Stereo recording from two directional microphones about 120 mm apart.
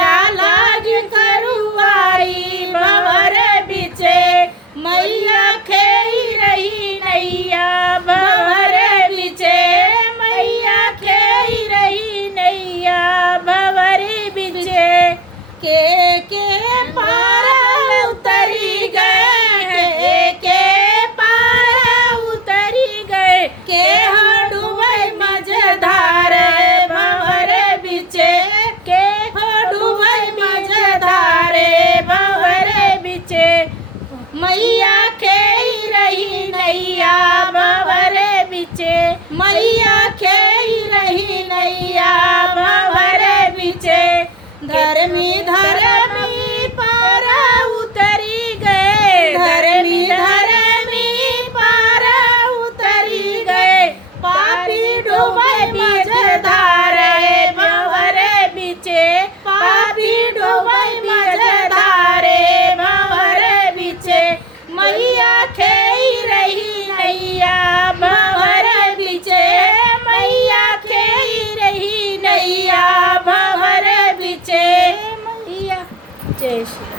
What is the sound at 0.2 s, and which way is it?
Female singing, 40° right (ahead or behind).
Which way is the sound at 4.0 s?
40° right (ahead or behind).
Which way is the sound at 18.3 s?
40° right (ahead or behind).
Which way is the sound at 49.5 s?
5° left (ahead or behind).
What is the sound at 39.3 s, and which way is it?
Child singing, 40° right (ahead or behind).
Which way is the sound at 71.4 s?
5° left (ahead or behind).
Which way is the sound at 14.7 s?
10° left (ahead or behind).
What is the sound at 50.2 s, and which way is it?
Music, 40° right (ahead or behind).